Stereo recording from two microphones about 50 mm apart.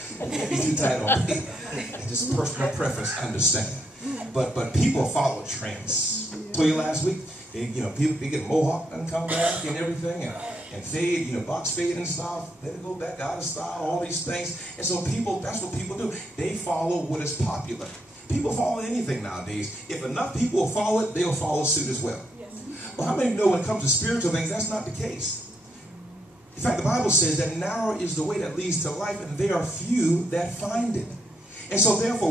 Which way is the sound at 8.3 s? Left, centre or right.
Centre.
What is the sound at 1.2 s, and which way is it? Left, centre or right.
Speech, centre.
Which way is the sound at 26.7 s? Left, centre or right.
Centre.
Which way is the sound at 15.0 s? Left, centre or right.
Centre.